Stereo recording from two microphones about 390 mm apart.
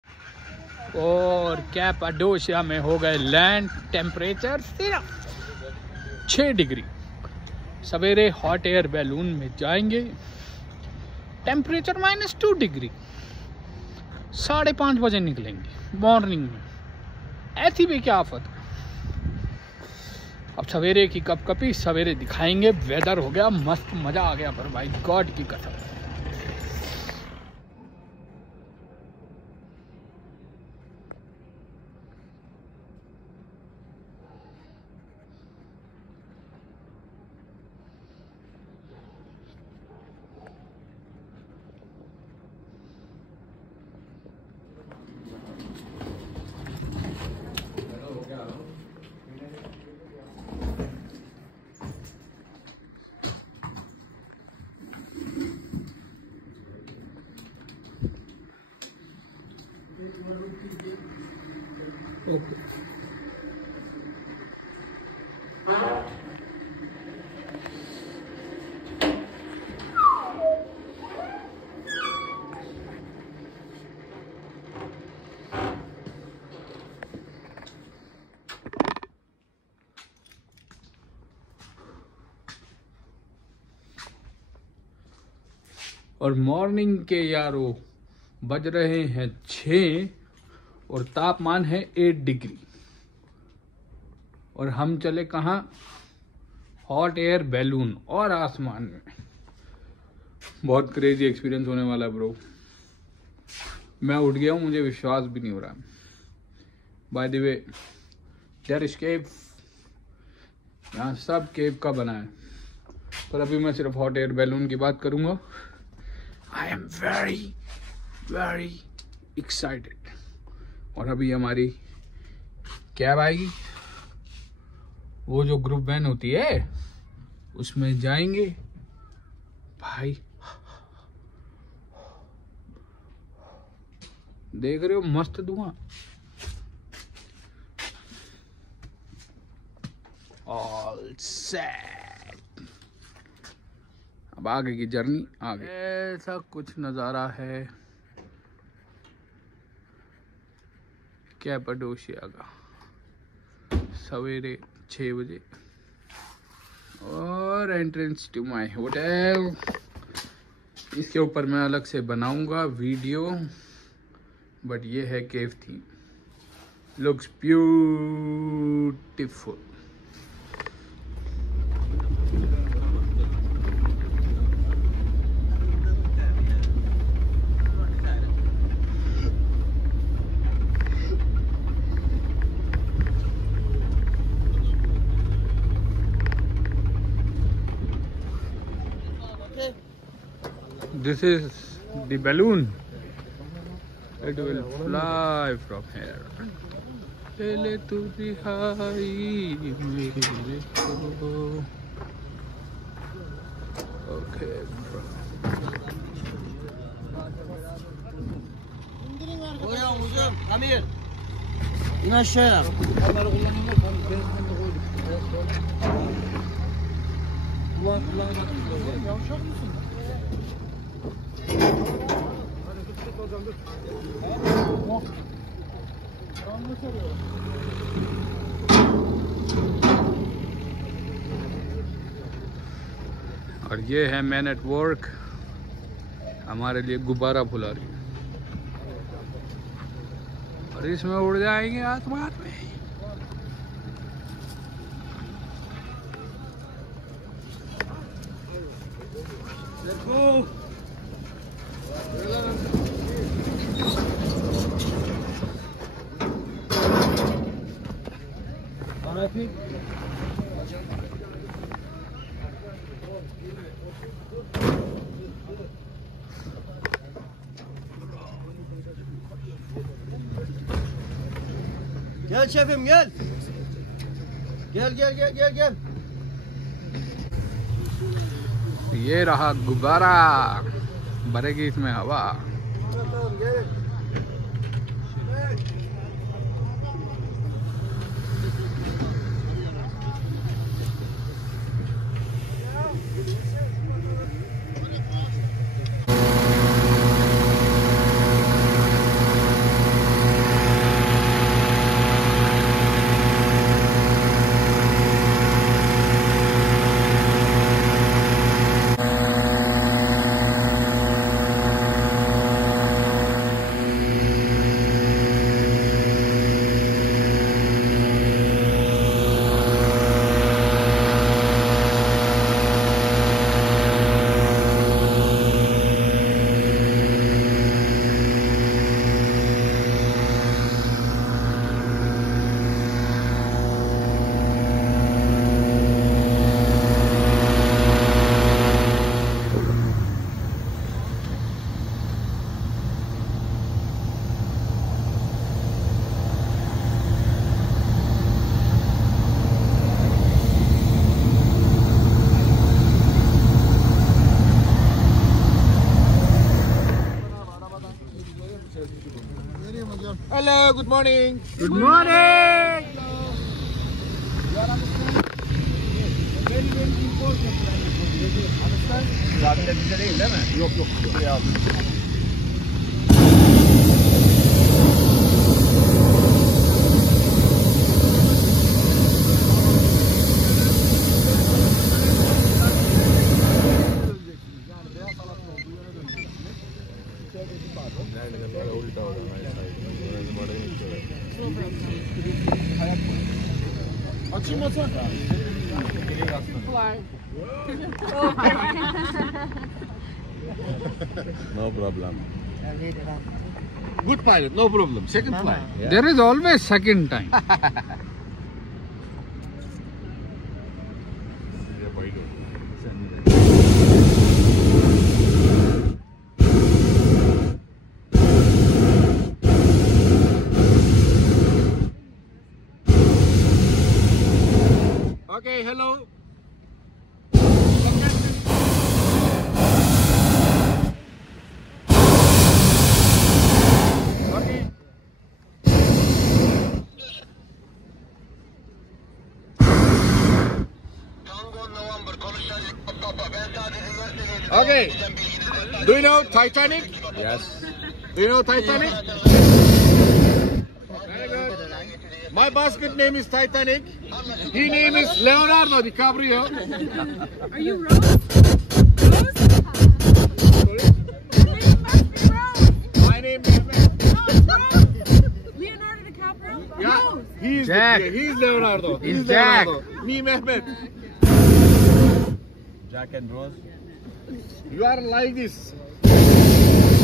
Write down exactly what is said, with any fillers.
और कैपाडोशिया में हो गए लैंड। टेम्परेचर सिर्फ छः डिग्री। सवेरे हॉट एयर बैलून में जाएंगे, टेम्परेचर माइनस टू डिग्री। साढ़े पाँच बजे निकलेंगे मॉर्निंग में। ऐसी भी क्या आफत। अब सवेरे की कपकपी सवेरे दिखाएंगे। वेदर हो गया मस्त, मजा आ गया पर भाई गॉड की कसम। ओके और मॉर्निंग के यारो बज रहे हैं छः और तापमान है एट डिग्री। और हम चले कहाँ? हॉट एयर बैलून और आसमान में। बहुत क्रेजी एक्सपीरियंस होने वाला है ब्रो। मैं उठ गया हूँ, मुझे विश्वास भी नहीं हो रहा। By the way there is केव, यहाँ सब केव का बना है, पर अभी मैं सिर्फ हॉट एयर बैलून की बात करूँगा। I am very very excited. और अभी हमारी कैब आएगी, वो जो ग्रुप वैन होती है उसमें जाएंगे भाई। देख रहे हो मस्त धुआं। All set. अब आगे की जर्नी आगे। ऐसा कुछ नज़ारा है कैपाडोशिया का सवेरे छः बजे। और एंट्रेंस टू माय होटल। इसके ऊपर मैं अलग से बनाऊंगा वीडियो, बट ये है केव theme. Looks beautiful. This is the balloon. It will fly from here. पहले तू रिहाई मेरे को। Okay. Come here. In aşağı. Ulan ulan yavşak mısın? और ये है मैन एट वर्क, हमारे लिए गुब्बारा फुला रही है। और इसमें उड़ जाएंगे आसमान में। Let's go. Arafi. Gel şefim gel. Gel gel gel gel gel. ये रहा गुब्बारा, भरेगी इसमें हवा। Hello, good morning. Good morning. Very very important. Understand? Zaten bize değil değil mi? Yok yok. Buraya aldım. Açayım motor. No problem. Good pilot, no problem. Second flight. Yeah. There is always second time. Okay, hello. Okay. Okay. Do you know Titanic? Yes. Do you know Titanic? Very good. My basket name is Titanic. His name is Leonardo DiCaprio. Are you Rose? Rose? My name is Rose. No, it's Rose. Leonardo DiCaprio? Yeah. Rose. He's Jack. The, he's Leonardo. He's, he's Jack. Leonardo. Me, Mehmet. Jack and Rose. You are like this.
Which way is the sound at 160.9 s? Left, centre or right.
Centre.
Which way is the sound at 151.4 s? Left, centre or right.
Centre.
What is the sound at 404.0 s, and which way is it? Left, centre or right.
Speech, right.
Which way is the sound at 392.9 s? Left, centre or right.
Right.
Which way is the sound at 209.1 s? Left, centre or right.
Centre.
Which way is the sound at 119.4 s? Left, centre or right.
Centre.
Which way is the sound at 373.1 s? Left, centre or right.
Centre.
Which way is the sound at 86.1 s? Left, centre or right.
Centre.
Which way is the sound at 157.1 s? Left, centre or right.
Centre.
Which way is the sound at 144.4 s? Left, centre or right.
Centre.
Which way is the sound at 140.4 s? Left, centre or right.
Centre.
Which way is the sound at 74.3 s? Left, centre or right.
Centre.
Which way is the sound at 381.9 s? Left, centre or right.
Centre.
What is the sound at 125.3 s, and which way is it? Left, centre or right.
Speech, centre.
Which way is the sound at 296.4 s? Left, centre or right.
Centre.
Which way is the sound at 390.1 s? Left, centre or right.
Right.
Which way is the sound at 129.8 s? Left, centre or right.
Centre.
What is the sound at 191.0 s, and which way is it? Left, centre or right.
Speech, centre.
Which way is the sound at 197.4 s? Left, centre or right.
Centre.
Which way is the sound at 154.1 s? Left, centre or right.
Centre.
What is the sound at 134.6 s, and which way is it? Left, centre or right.
Speech, centre.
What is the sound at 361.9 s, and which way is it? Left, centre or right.
Speech, centre.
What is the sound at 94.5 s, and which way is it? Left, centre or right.
Speech, centre.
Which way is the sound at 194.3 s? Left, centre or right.
Centre.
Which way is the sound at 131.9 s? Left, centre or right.
Centre.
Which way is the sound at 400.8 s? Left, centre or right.
Centre.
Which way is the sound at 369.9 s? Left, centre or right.
Centre.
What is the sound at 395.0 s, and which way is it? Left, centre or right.
Vehicle, right.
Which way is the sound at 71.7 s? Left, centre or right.
Centre.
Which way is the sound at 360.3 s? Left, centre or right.
Centre.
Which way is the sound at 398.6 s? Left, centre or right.
Centre.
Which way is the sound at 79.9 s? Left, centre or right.
Centre.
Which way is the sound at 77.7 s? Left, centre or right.
Centre.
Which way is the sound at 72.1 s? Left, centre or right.
Centre.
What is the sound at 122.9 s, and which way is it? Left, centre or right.
Speech, centre.